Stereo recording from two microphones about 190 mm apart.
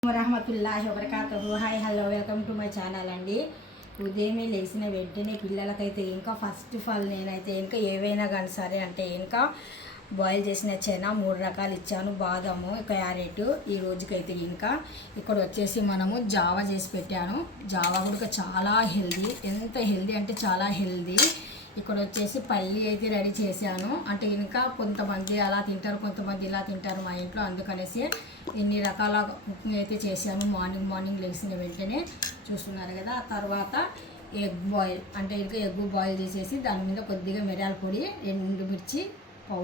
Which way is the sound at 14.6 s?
65° left (ahead or behind).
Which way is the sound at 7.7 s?
65° left (ahead or behind).